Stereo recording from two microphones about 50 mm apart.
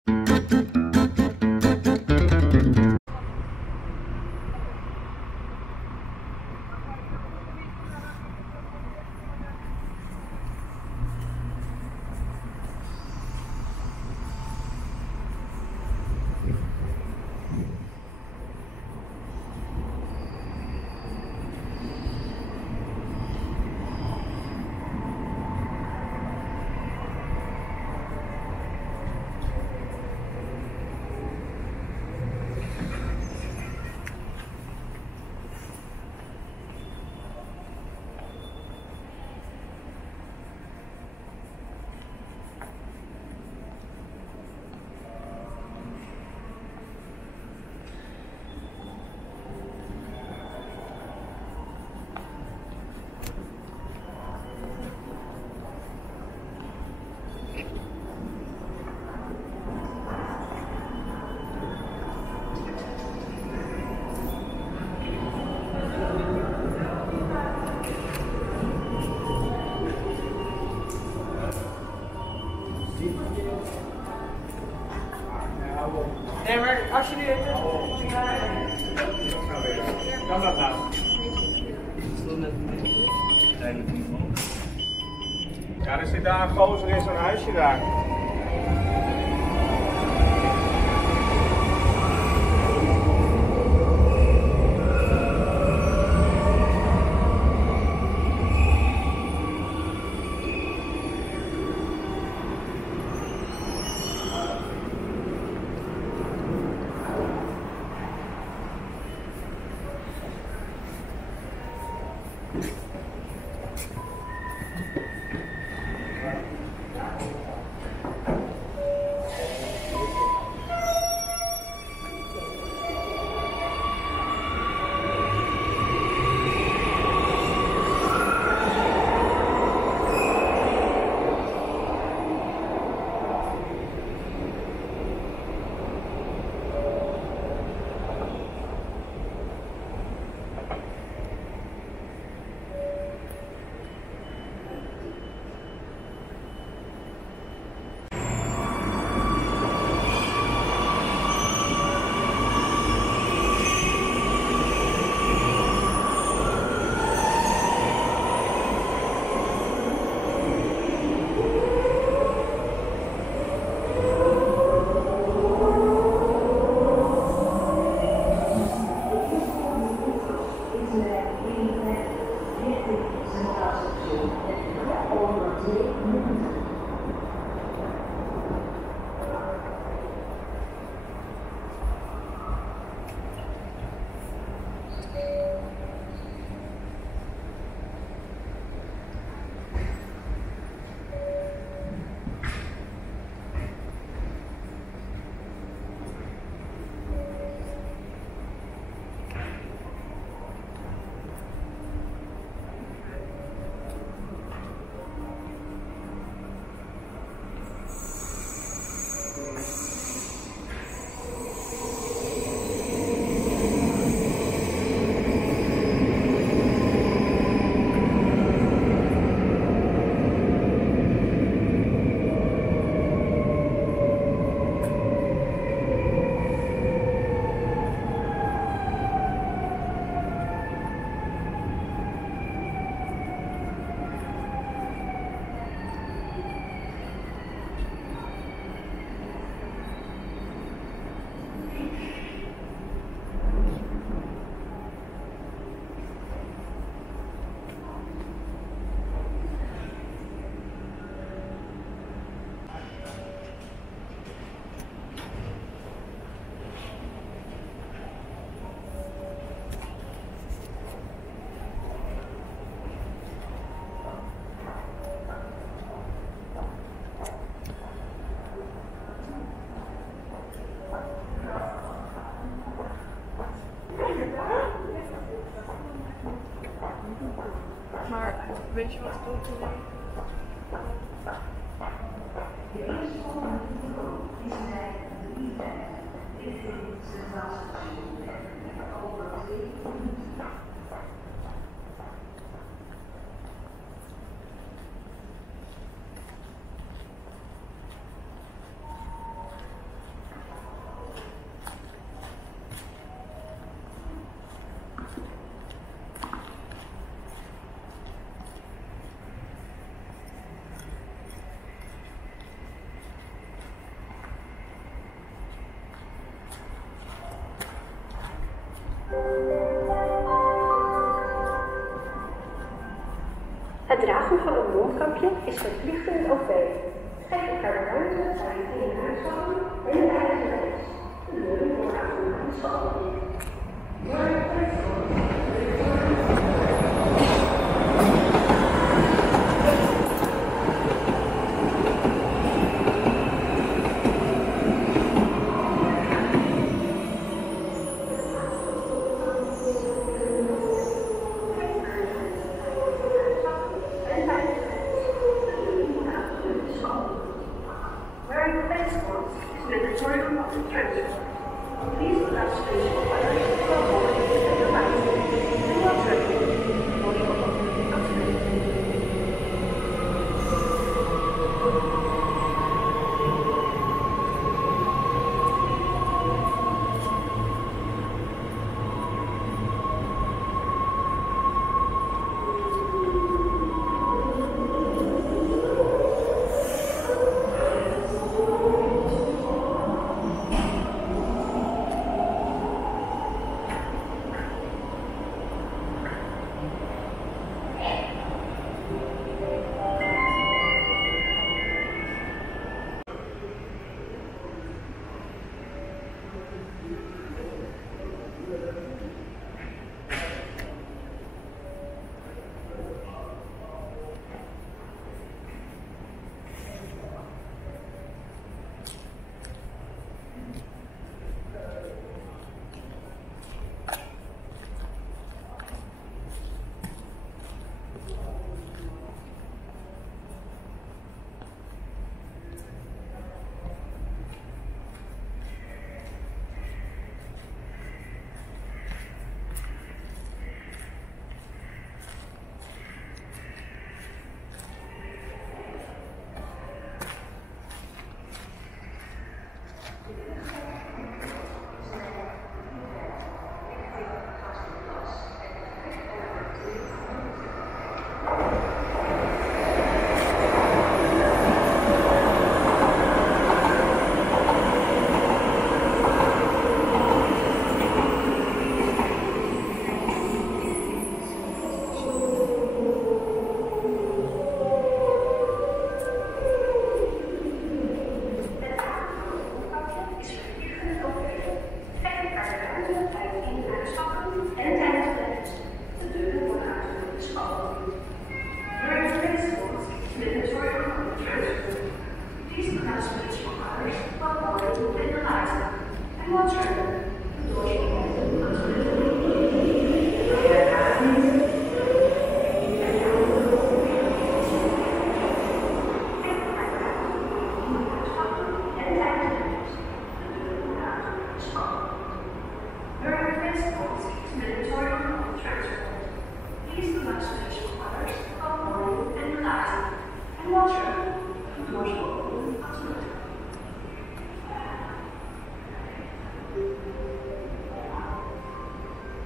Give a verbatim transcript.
Alsjeblieft. Kan dat nou? Ja, er zit daar een gozer in zo'n huisje daar. Maar weet je wat ik doe today? Het dragen van een mondkapje is verplicht in het O V. Geef elkaar de ruimte waar je in huis woont en je eigen reis. De deuren worden automatisch geopend.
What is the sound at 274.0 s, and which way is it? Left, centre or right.
Bow-wow, left.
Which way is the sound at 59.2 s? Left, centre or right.
Centre.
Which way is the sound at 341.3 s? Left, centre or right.
Centre.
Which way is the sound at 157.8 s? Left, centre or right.
Left.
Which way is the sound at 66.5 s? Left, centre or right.
Centre.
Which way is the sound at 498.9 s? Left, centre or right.
Centre.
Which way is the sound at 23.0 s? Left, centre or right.
Right.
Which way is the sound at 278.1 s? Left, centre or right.
Centre.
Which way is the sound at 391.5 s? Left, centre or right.
Centre.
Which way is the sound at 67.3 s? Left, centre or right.
Centre.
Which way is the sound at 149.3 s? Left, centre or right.
Left.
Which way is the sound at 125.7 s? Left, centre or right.
Left.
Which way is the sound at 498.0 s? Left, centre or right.
Left.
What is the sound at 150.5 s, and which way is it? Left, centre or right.
Train, left.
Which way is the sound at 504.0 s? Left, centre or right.
Centre.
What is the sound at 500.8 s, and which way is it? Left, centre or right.
Music, centre.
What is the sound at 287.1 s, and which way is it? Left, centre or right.
Speech, centre.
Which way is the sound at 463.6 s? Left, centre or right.
Centre.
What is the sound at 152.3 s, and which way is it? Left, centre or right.
Train, left.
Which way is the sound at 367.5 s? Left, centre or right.
Left.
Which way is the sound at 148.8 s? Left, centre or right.
Left.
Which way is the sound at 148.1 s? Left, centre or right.
Centre.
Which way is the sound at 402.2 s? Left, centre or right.
Centre.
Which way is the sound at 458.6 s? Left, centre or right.
Centre.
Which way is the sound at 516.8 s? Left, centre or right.
Left.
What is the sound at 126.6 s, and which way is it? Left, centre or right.
Train, centre.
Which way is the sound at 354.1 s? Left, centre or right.
Centre.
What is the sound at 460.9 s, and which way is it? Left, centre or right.
Vehicle, centre.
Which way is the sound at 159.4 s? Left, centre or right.
Left.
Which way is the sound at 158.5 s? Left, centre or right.
Left.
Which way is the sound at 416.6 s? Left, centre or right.
Left.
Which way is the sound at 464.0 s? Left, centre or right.
Left.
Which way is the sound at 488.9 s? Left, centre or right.
Left.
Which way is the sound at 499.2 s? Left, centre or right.
Left.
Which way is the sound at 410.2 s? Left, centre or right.
Centre.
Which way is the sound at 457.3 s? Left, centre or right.
Centre.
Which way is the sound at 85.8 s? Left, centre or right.
Centre.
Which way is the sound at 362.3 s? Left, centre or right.
Centre.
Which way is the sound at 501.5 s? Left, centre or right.
Centre.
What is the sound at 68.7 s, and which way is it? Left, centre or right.
Train, centre.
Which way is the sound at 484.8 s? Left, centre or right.
Centre.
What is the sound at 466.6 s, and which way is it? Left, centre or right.
Vehicle, centre.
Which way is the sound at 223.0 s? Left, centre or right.
Centre.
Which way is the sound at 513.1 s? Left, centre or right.
Centre.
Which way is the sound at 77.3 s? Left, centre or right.
Centre.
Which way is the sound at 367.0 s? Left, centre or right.
Left.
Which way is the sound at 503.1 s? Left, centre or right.
Centre.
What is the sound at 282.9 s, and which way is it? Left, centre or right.
Speech, centre.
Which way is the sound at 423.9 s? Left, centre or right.
Right.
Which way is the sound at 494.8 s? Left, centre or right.
Centre.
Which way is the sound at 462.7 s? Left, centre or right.
Centre.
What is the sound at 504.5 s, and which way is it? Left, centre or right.
Train, centre.